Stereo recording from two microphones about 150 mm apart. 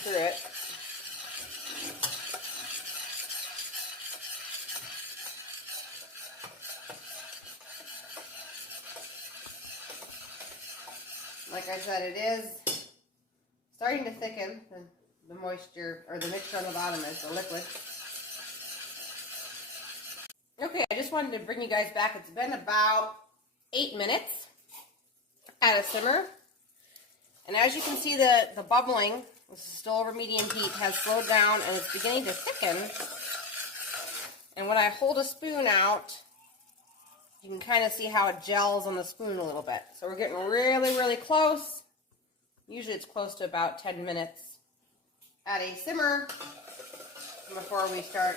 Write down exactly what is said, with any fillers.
to it. Like I said, it is starting to thicken, the, the moisture, or the mixture on the bottom is the liquid. Okay, I just wanted to bring you guys back. It's been about eight minutes at a simmer. And as you can see, the, the bubbling, this is still over medium heat, has slowed down and it's beginning to thicken. And when I hold a spoon out, you can kind of see how it gels on the spoon a little bit. So we're getting really, really close. Usually it's close to about ten minutes at a simmer before we start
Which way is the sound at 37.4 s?
30° left (ahead or behind).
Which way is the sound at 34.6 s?
35° left (ahead or behind).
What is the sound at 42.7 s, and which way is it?
Speech, 30° left (ahead or behind).